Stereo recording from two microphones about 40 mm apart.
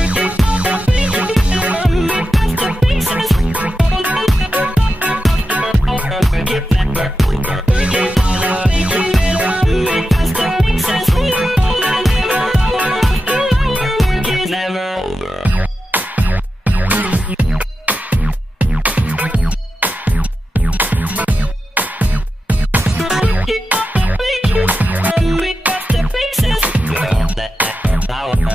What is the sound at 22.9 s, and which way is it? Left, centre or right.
Music, centre.